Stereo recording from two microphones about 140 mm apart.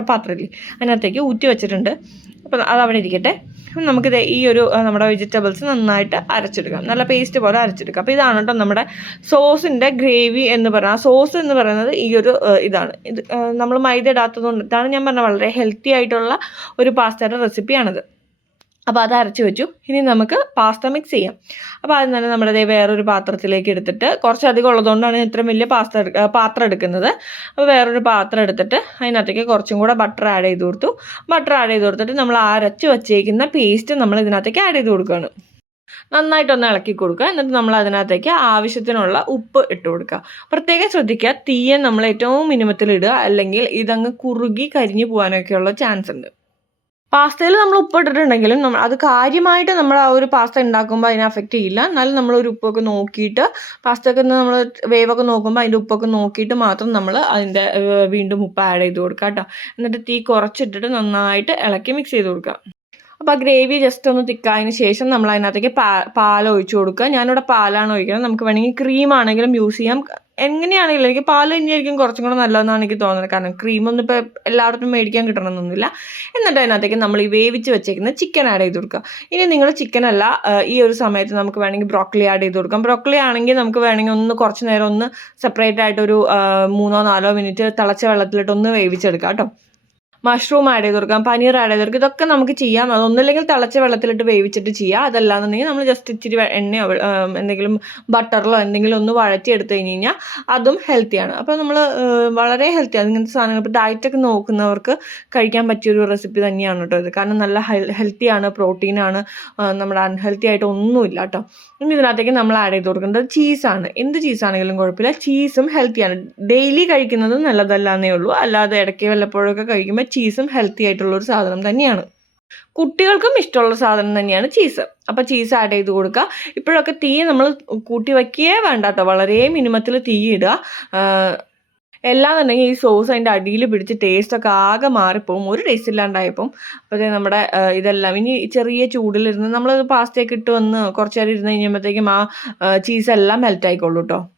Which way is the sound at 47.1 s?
15° right (ahead or behind).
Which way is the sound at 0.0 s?
15° right (ahead or behind).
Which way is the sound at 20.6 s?
15° right (ahead or behind).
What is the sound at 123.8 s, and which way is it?
Speech, 15° right (ahead or behind).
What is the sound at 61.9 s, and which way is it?
A woman's voice, 25° right (ahead or behind).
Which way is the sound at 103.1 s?
20° right (ahead or behind).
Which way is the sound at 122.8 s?
10° right (ahead or behind).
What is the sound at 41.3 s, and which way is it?
A woman's voice, 10° right (ahead or behind).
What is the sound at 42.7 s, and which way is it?
Speech, 25° right (ahead or behind).